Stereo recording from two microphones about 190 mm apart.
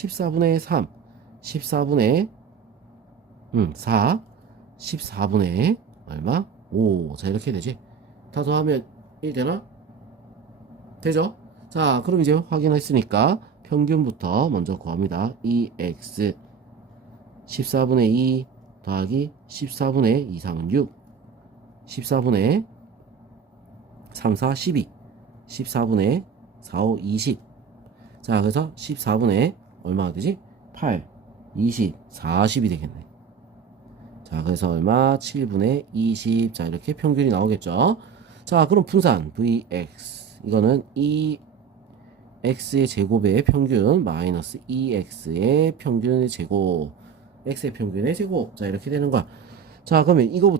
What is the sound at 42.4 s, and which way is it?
Speech, 65° right (ahead or behind).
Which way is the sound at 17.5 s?
55° right (ahead or behind).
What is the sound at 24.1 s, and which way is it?
Speech, 60° right (ahead or behind).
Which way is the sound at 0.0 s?
55° right (ahead or behind).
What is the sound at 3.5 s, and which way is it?
Speech, 55° right (ahead or behind).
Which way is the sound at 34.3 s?
60° right (ahead or behind).